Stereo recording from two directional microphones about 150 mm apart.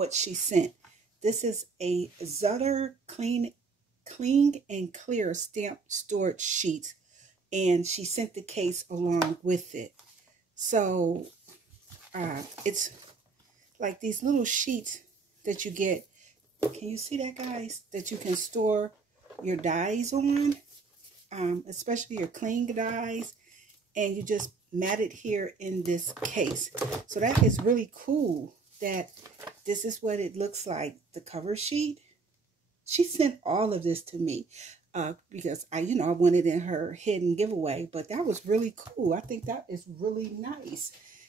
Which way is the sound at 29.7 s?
55° right (ahead or behind).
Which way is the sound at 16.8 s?
45° right (ahead or behind).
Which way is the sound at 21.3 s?
50° right (ahead or behind).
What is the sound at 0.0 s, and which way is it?
Speech, 50° right (ahead or behind).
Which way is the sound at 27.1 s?
60° right (ahead or behind).